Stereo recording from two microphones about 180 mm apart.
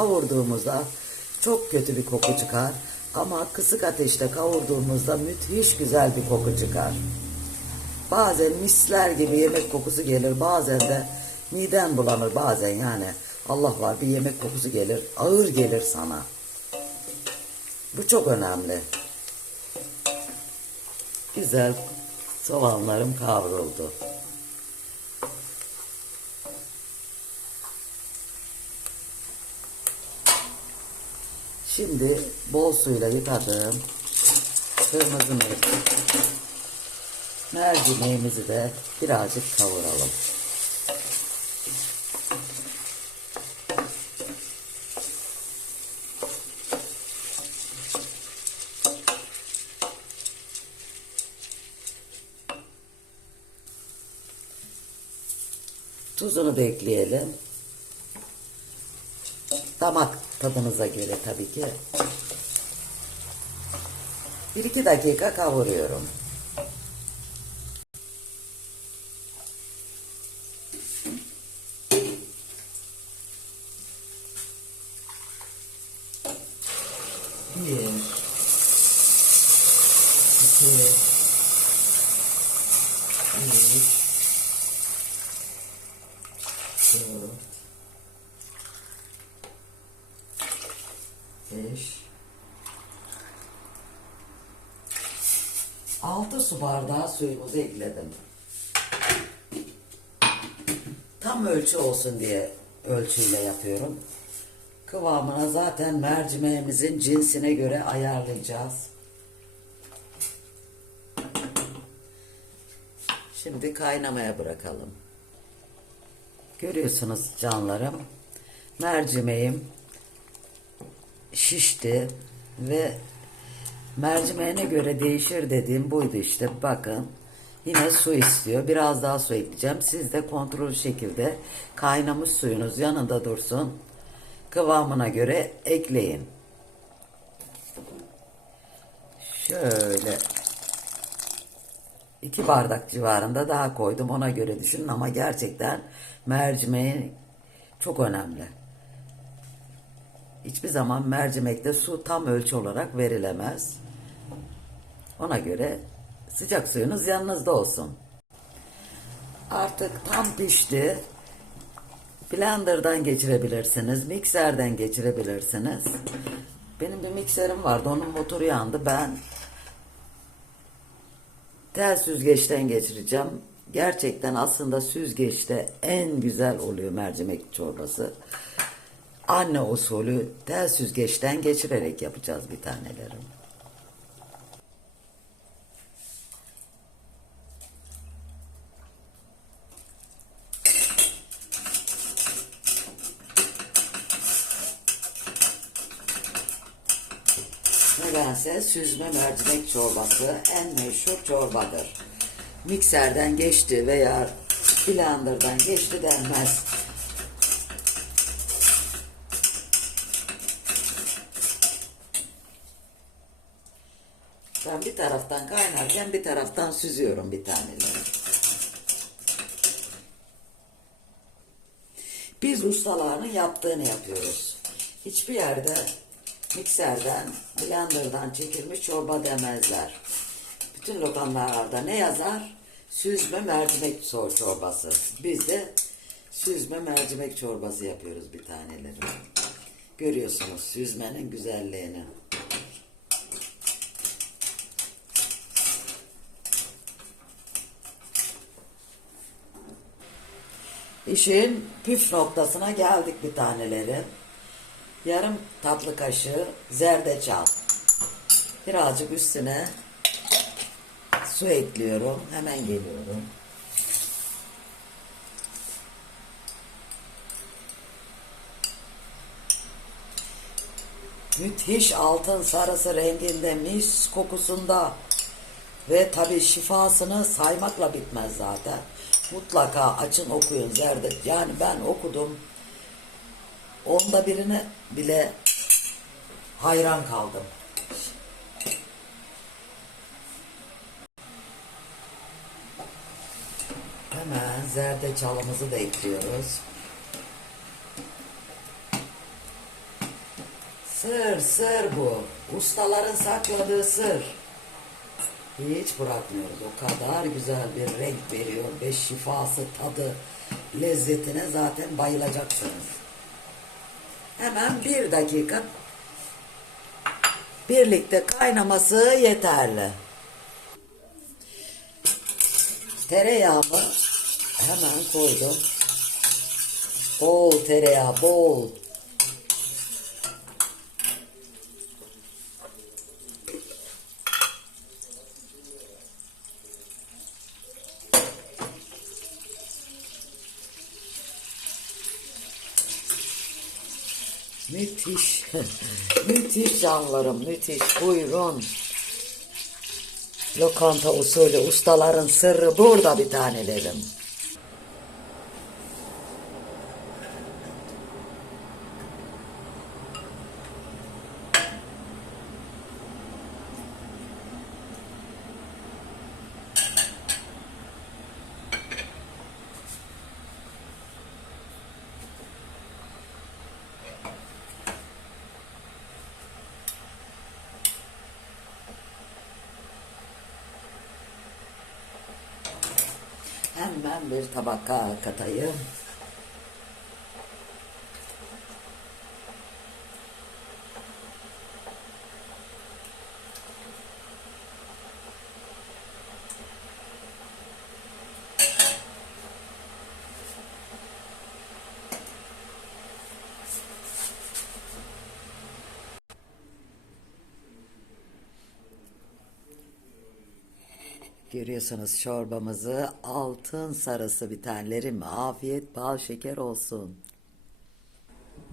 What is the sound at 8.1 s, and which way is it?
Speech, 15° right (ahead or behind).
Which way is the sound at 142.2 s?
10° right (ahead or behind).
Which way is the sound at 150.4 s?
5° right (ahead or behind).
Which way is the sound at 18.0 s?
15° right (ahead or behind).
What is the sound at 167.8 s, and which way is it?
Speech, 10° right (ahead or behind).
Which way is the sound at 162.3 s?
10° right (ahead or behind).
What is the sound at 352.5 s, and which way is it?
Speech, centre (ahead or behind).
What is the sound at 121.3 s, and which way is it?
Speech, 5° left (ahead or behind).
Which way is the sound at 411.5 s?
Centre (ahead or behind).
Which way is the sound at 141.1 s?
5° left (ahead or behind).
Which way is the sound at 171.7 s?
10° right (ahead or behind).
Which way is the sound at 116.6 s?
10° right (ahead or behind).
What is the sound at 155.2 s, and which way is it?
Speech, 10° right (ahead or behind).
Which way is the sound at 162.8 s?
10° right (ahead or behind).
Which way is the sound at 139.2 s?
10° right (ahead or behind).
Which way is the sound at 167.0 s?
25° right (ahead or behind).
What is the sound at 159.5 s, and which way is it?
Speech, 20° right (ahead or behind).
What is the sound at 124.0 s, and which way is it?
Speech, 5° right (ahead or behind).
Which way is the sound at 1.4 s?
15° right (ahead or behind).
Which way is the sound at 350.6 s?
Centre (ahead or behind).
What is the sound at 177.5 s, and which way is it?
Speech, 25° right (ahead or behind).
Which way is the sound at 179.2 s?
5° right (ahead or behind).